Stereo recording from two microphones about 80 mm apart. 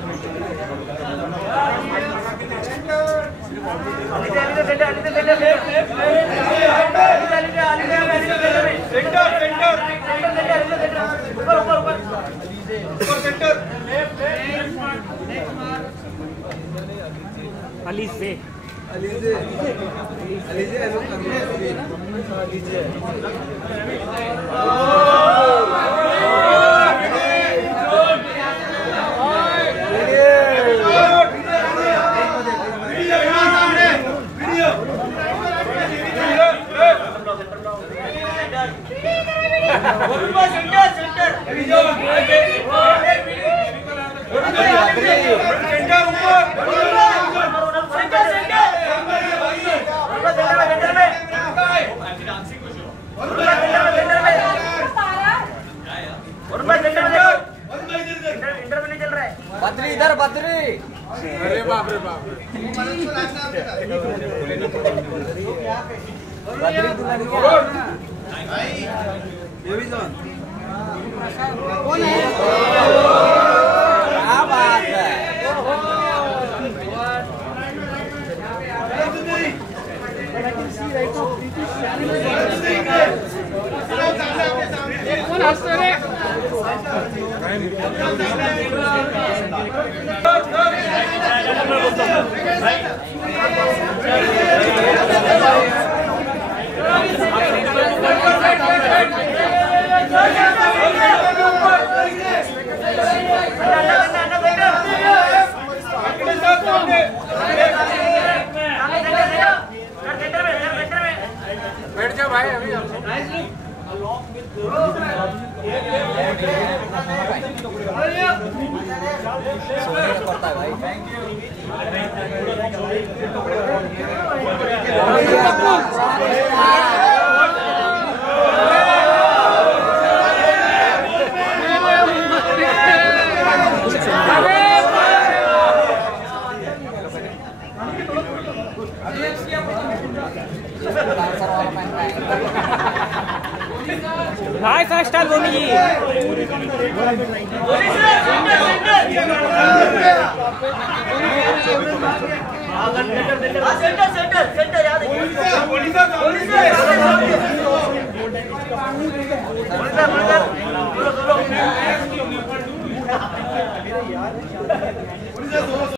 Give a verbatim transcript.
अलीजे अलीजे अलीजे अलीजे बद्री इधर बद्री अरे बाप रे बाप बद्री भाई ये भी जोन कौन है क्या बात है कौन हंसते रे बैठ जाओ भाई अभी सोने का पड़ता है भाई थैंक यू भाई का स्टाइल बोली सेंटर सेंटर सेंटर याद पुलिस पुलिस पुलिस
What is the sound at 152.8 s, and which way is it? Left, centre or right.
Speech, centre.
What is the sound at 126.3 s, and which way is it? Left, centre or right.
Chatter, right.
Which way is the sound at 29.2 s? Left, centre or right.
Centre.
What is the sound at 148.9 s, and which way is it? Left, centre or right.
Speech, centre.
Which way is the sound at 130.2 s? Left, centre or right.
Centre.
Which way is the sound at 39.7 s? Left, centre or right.
Centre.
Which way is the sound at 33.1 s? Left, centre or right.
Centre.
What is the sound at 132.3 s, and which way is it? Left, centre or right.
Chatter, centre.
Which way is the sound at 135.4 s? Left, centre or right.
Centre.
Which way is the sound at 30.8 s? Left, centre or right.
Centre.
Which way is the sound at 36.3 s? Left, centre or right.
Centre.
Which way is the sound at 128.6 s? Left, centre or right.
Centre.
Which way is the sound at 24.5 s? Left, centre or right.
Centre.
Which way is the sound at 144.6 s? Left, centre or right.
Left.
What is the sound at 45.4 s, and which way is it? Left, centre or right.
Chatter, centre.